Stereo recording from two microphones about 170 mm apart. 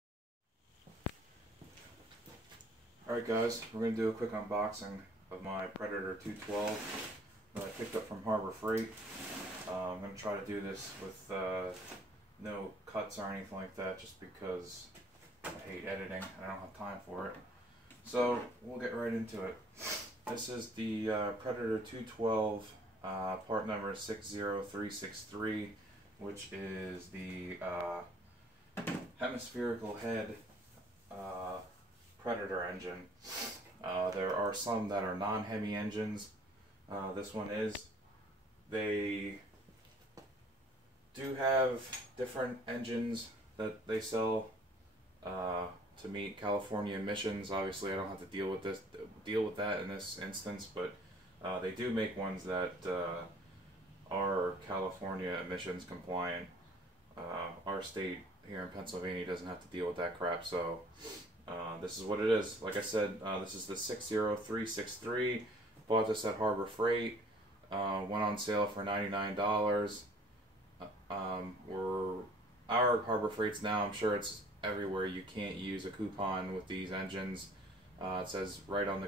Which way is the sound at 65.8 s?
30° right (ahead or behind).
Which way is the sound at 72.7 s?
25° right (ahead or behind).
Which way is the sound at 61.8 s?
25° right (ahead or behind).